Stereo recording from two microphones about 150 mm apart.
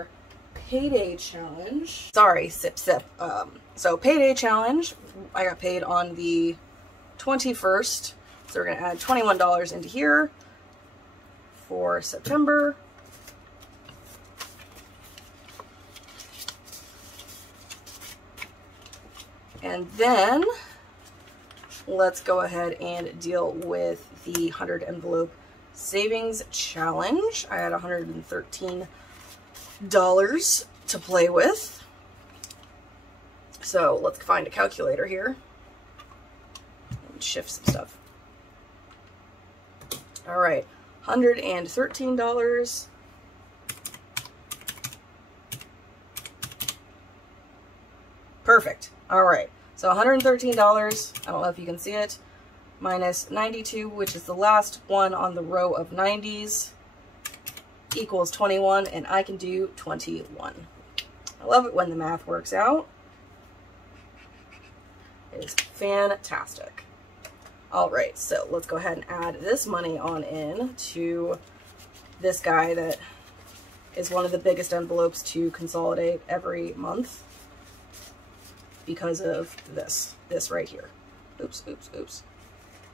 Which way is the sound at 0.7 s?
20° right (ahead or behind).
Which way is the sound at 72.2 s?
5° right (ahead or behind).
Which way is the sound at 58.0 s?
5° left (ahead or behind).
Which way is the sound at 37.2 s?
Centre (ahead or behind).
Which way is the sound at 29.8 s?
Centre (ahead or behind).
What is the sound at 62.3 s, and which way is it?
Speech, 5° right (ahead or behind).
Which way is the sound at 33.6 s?
5° right (ahead or behind).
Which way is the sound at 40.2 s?
Centre (ahead or behind).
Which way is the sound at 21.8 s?
Centre (ahead or behind).